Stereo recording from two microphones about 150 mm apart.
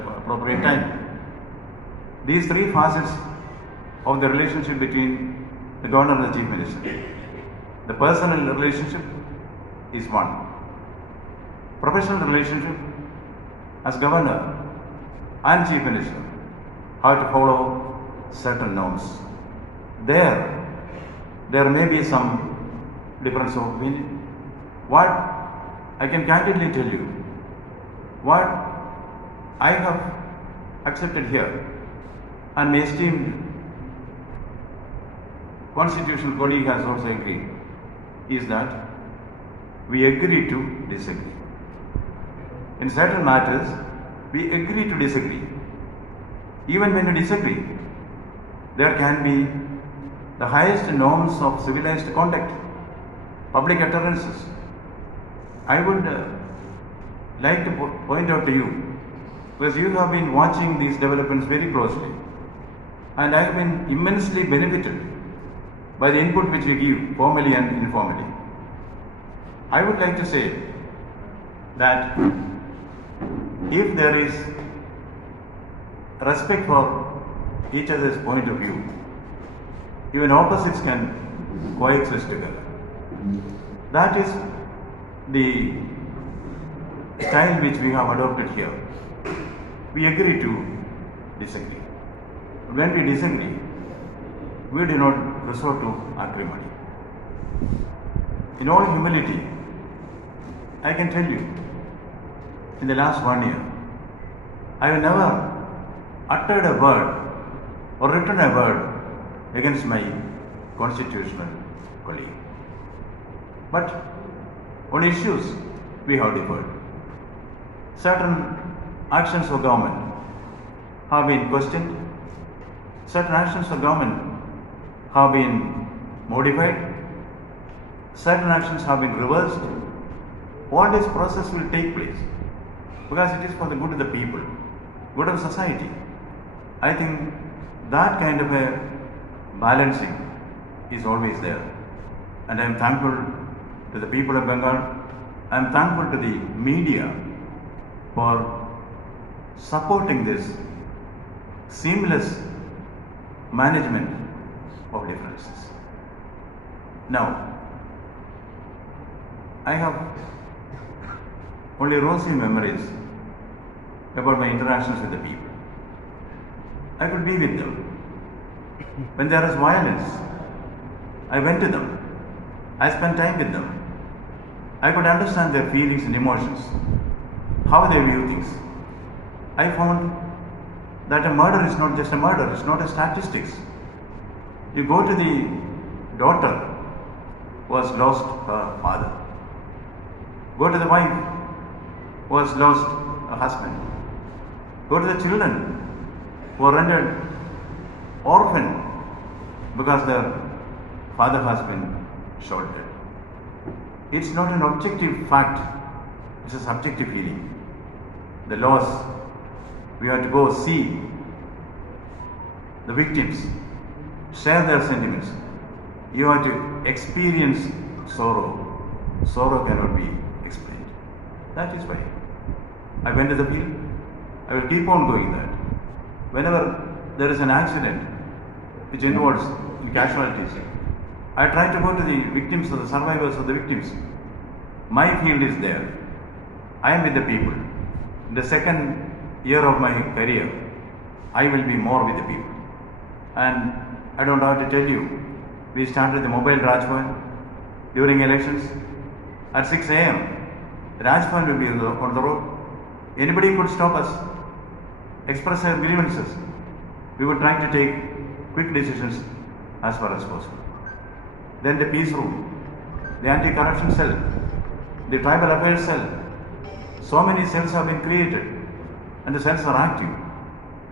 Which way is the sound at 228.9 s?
35° left (ahead or behind).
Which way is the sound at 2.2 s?
35° left (ahead or behind).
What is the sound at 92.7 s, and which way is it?
A man's voice, 35° left (ahead or behind).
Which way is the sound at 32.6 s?
35° left (ahead or behind).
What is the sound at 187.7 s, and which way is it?
A man's voice, 40° left (ahead or behind).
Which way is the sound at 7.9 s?
35° left (ahead or behind).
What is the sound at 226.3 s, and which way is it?
A man's voice, 35° left (ahead or behind).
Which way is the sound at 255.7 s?
30° left (ahead or behind).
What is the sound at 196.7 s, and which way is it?
A man's voice, 30° left (ahead or behind).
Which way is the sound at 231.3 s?
35° left (ahead or behind).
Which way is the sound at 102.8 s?
30° left (ahead or behind).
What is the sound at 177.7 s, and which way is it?
A man's voice, 35° left (ahead or behind).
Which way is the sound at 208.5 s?
35° left (ahead or behind).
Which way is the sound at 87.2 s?
35° left (ahead or behind).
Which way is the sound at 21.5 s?
30° left (ahead or behind).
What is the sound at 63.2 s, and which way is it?
A man's voice, 35° left (ahead or behind).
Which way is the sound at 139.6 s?
35° left (ahead or behind).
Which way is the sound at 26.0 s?
35° left (ahead or behind).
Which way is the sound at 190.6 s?
40° left (ahead or behind).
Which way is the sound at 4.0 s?
35° left (ahead or behind).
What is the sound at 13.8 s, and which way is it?
A man's voice, 35° left (ahead or behind).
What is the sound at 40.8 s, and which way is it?
Speech, 40° left (ahead or behind).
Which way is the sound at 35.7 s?
35° left (ahead or behind).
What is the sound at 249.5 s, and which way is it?
A man's voice, 35° left (ahead or behind).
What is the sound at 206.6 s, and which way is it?
A man's voice, 35° left (ahead or behind).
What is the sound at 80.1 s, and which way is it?
A man's voice, 35° left (ahead or behind).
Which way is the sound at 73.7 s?
35° left (ahead or behind).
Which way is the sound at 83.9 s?
40° left (ahead or behind).